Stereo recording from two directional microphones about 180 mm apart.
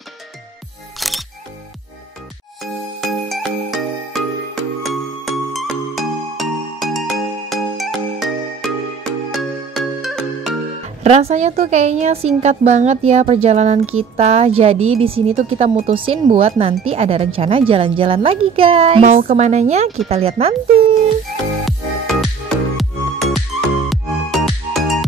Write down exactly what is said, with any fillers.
Rasanya tuh kayaknya singkat banget ya perjalanan kita. Jadi di sini tuh kita mutusin buat nanti ada rencana jalan-jalan lagi guys. Mau kemananya kita lihat nanti.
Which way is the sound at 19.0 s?
50° right (ahead or behind).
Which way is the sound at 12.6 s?
40° right (ahead or behind).